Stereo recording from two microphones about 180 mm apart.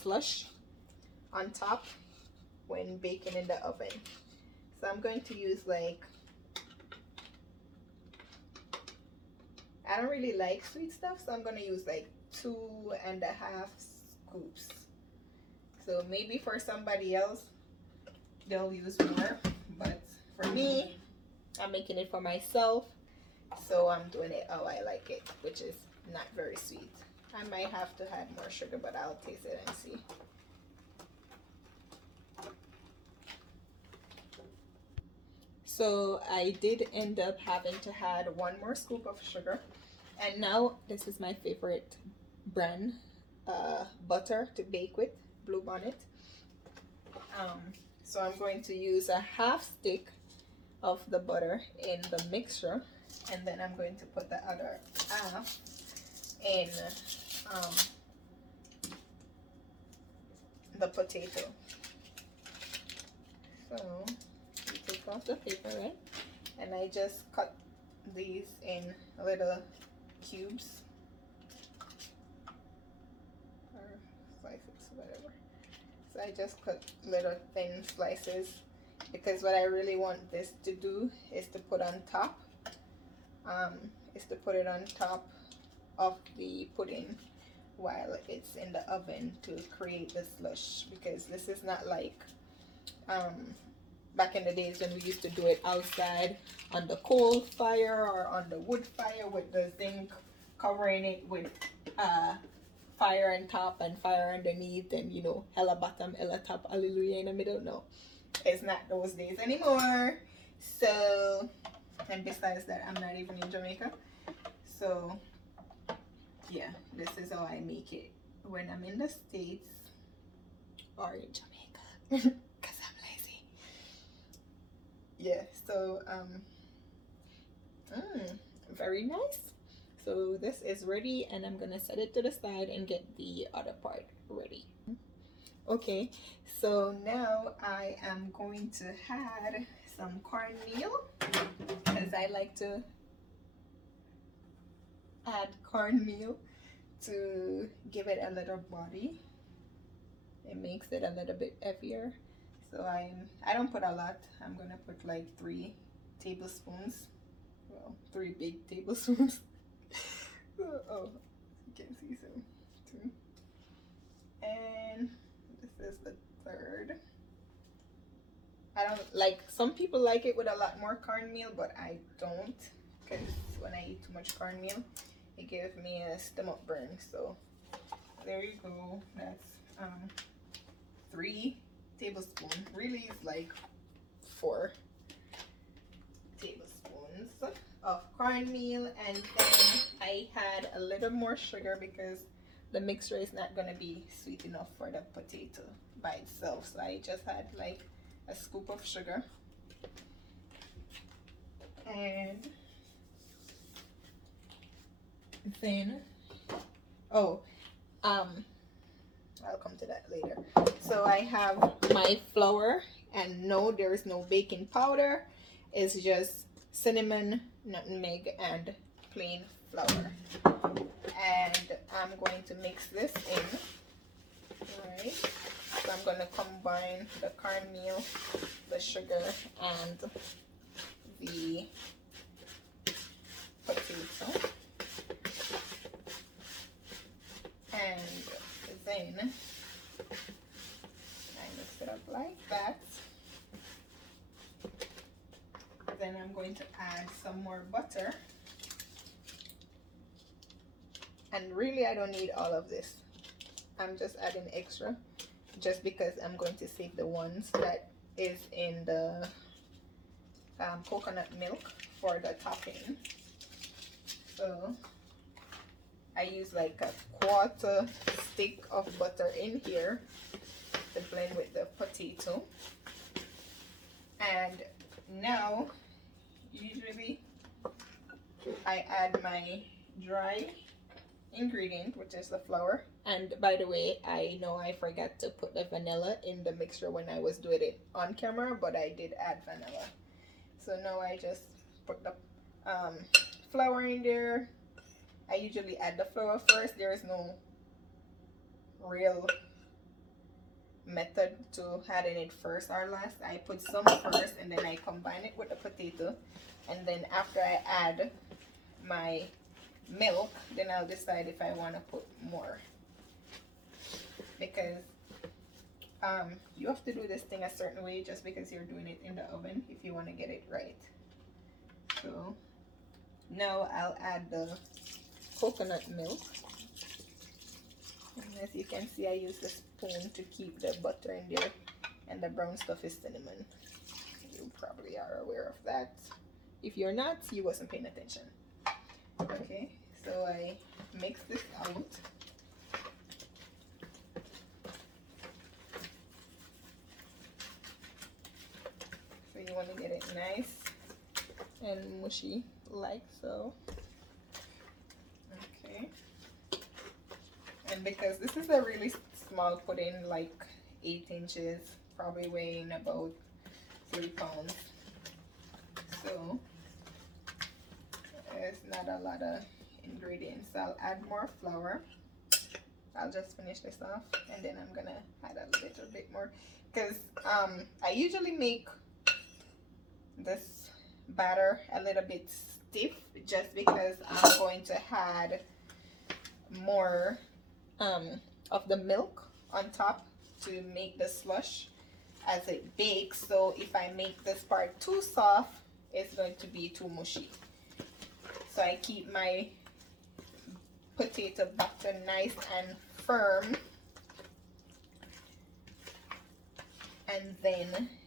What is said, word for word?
flush on top when baking in the oven. So I'm going to use like, I don't really like sweet stuff, so I'm going to use like two and a half scoops. So maybe for somebody else they'll use more, but for me, I'm making it for myself, so I'm doing it how I like it, which is not very sweet. I might have to add more sugar, but I'll taste it and see. So I did end up having to add one more scoop of sugar, and now this is my favorite brand uh, butter to bake with, Bluebonnet. Um, so I'm going to use a half stick of the butter in the mixture, and then I'm going to put the other half in um, the potato. So you take off the paper, right? And I just cut these in little cubes or slices, whatever. So I just cut little thin slices, because what I really want this to do is to put on top, um, is to put it on top of the pudding while it's in the oven to create the slush, because this is not like um, back in the days when we used to do it outside on the coal fire or on the wood fire with the zinc covering it with uh, fire on top and fire underneath, and you know, hella bottom, hella top, hallelujah in the middle. No, it's not those days anymore. So, and besides that, I'm not even in Jamaica, so yeah, this is how I make it when I'm in the States or in Jamaica, because I'm lazy. Yeah, so um mm, very nice. So this is ready, and I'm gonna set it to the side and get the other part ready. Okay, so now I am going to add some cornmeal, because I like to add cornmeal to give it a little body. It makes it a little bit heavier. So I'm I don't put a lot. I'm gonna put like three tablespoons. Well, three big tablespoons. Oh, you can see some two. And this is the third. I don't like, some people like it with a lot more cornmeal, but I don't, because when I eat too much cornmeal, it gives me a stomach burn. So there you go. That's um three tablespoons. Really is like four tablespoons of cornmeal, and then I had a little more sugar because the mixture is not going to be sweet enough for the potato by itself. So I just had like a scoop of sugar, and then oh um I'll come to that later. So I have my flour, and no, there is no baking powder. It's just cinnamon, nutmeg, and plain flour. And I'm going to mix this in. Alright, so I'm going to combine the cornmeal, the sugar, and the potato. And then I mix it up like that. Then I'm going to add some more butter. And really I don't need all of this. I'm just adding extra just because I'm going to save the ones that is in the um, coconut milk for the topping. So I use like a quarter stick of butter in here to blend with the potato. And now usually I add my dry ingredient, which is the flour. And by the way, I know I forgot to put the vanilla in the mixture when I was doing it on camera, but I did add vanilla. So now I just put the um, flour in there. I usually add the flour first. There is no real method to adding it first or last. I put some first and then I combine it with the potato, and then after I add my milk, then I'll decide if I want to put more, because um, you have to do this thing a certain way just because you're doing it in the oven if you want to get it right. So now I'll add the coconut milk, and as you can see I use the spoon to keep the butter in there, and the brown stuff is cinnamon. You probably are aware of that. If you're not, you wasn't paying attention. Okay, so I mix this out. So you want to get it nice and mushy like so. Okay, and because this is a really small pudding, like eight inches, probably weighing about three pounds, so it's not a lot of ingredients. I'll add more flour. I'll just finish this off, and then I'm gonna add a little bit more, because um, I usually make this batter a little bit stiff just because I'm going to add more um, of the milk on top to make the slush as it bakes. So if I make this part too soft, it's going to be too mushy. So I keep my potato batter nice and firm, and then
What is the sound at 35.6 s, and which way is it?
Speech, 25° left (ahead or behind).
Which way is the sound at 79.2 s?
20° left (ahead or behind).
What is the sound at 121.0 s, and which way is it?
Whispering, 25° left (ahead or behind).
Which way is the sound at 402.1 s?
20° left (ahead or behind).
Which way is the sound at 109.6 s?
20° left (ahead or behind).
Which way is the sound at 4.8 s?
15° left (ahead or behind).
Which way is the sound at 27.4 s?
20° left (ahead or behind).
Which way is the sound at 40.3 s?
25° left (ahead or behind).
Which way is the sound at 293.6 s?
20° left (ahead or behind).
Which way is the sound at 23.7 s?
25° left (ahead or behind).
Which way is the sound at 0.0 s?
25° left (ahead or behind).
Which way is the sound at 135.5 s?
25° left (ahead or behind).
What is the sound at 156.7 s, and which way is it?
Speech, 20° left (ahead or behind).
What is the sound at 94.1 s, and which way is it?
Speech, 20° left (ahead or behind).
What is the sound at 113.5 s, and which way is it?
A woman's voice, 20° left (ahead or behind).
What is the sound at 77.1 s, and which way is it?
Speech, 20° left (ahead or behind).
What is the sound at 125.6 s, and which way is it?
A woman's voice, 20° left (ahead or behind).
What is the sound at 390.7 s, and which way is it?
A woman's voice, 20° left (ahead or behind).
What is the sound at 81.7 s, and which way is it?
Speech, 20° left (ahead or behind).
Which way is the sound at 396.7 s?
20° left (ahead or behind).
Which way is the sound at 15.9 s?
20° left (ahead or behind).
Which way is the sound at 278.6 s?
20° left (ahead or behind).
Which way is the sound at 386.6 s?
25° left (ahead or behind).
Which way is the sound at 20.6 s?
20° left (ahead or behind).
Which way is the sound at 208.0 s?
25° left (ahead or behind).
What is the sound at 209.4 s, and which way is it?
Speech, 20° left (ahead or behind).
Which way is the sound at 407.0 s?
20° left (ahead or behind).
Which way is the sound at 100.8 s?
15° left (ahead or behind).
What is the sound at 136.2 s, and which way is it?
Speech, 25° left (ahead or behind).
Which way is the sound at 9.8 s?
20° left (ahead or behind).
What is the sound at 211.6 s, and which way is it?
Speech, 25° left (ahead or behind).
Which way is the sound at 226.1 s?
25° left (ahead or behind).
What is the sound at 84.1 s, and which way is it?
Speech, 20° left (ahead or behind).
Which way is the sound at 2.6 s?
20° left (ahead or behind).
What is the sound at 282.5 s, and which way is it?
Speech, 25° left (ahead or behind).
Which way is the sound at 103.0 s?
20° left (ahead or behind).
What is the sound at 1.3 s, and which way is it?
A woman's voice, 20° left (ahead or behind).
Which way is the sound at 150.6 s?
25° left (ahead or behind).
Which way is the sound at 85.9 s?
25° left (ahead or behind).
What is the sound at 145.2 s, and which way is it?
Speech, 20° left (ahead or behind).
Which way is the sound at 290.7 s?
20° left (ahead or behind).